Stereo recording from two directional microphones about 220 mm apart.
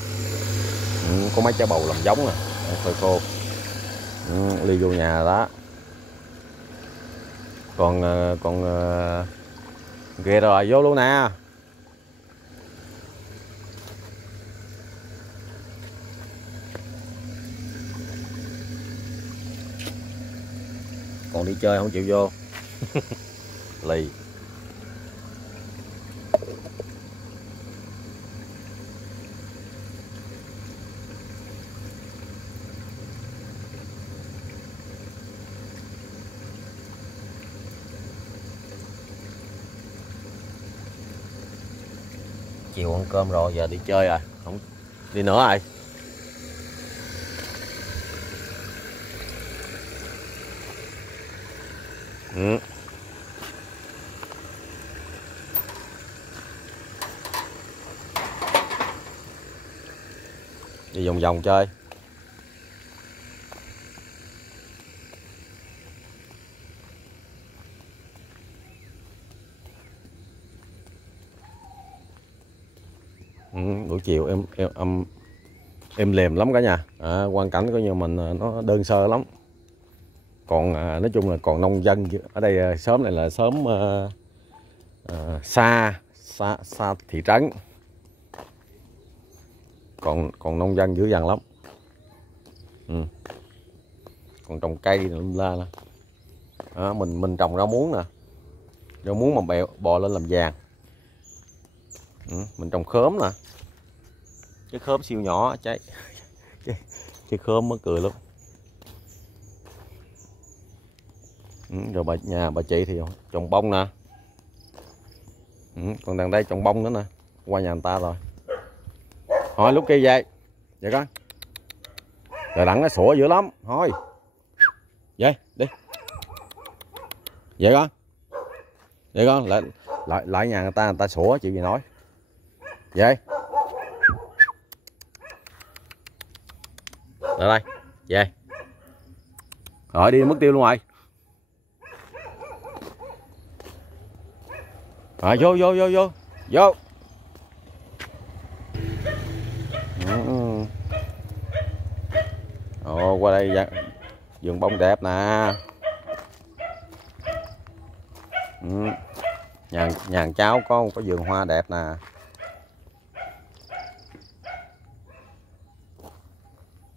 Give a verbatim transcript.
Ừ, có mấy trái bầu làm giống nè, phơi khô. Ừ, ly vô nhà đó. Còn còn ghê rồi, vô luôn nè. Còn đi chơi không chịu vô. Lì. Chiều ăn cơm rồi, giờ đi chơi rồi, không đi nữa rồi. Ừ. Đi vòng vòng chơi. Ừ, buổi chiều em em em em lềm lắm cả nhà. À, quan cảnh của nhà mình nó đơn sơ lắm. Còn à, nói chung là còn nông dân ở đây, xóm này là xóm à, à, xa xa xa thị trấn, còn còn nông dân dữ dằn lắm. Ừ. Còn trồng cây lum la nè. À, mình mình trồng rau muống nè, rau muống mà bèo bò lên làm vàng. Ừ. Mình trồng khóm nè, cái khóm siêu nhỏ trái cái, cái khóm mới cười luôn. Ừ, rồi bà nhà bà chị thì trồng bông nè. Ừ, còn đằng đây trồng bông nữa nè, qua nhà người ta rồi. Hỏi lúc kia về vậy con, rồi đặng nó sủa dữ lắm. Thôi vậy đi, vậy con, vậy con lại lại lại nhà người ta, người ta sủa chịu gì nói vậy. Lại đây về rồi, đi mất tiêu luôn rồi. Rồi vô vô vô vô vô. Ừ. Ồ, qua đây vườn bông đẹp nè. Ừ. Nhà nhà cháu có có vườn hoa đẹp nè.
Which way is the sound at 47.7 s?
50° left (ahead or behind).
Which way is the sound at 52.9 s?
30° left (ahead or behind).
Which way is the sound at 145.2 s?
5° right (ahead or behind).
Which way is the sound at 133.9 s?
15° right (ahead or behind).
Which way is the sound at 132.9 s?
15° right (ahead or behind).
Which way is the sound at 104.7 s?
5° right (ahead or behind).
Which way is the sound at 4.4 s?
30° right (ahead or behind).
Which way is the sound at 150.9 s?
50° right (ahead or behind).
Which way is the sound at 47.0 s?
50° left (ahead or behind).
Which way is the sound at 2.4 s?
15° left (ahead or behind).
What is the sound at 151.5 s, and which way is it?
Dog, 50° right (ahead or behind).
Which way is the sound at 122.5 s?
10° right (ahead or behind).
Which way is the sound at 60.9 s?
Centre (ahead or behind).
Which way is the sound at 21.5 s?
5° left (ahead or behind).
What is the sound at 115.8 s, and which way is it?
Speech, 5° right (ahead or behind).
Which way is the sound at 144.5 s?
50° right (ahead or behind).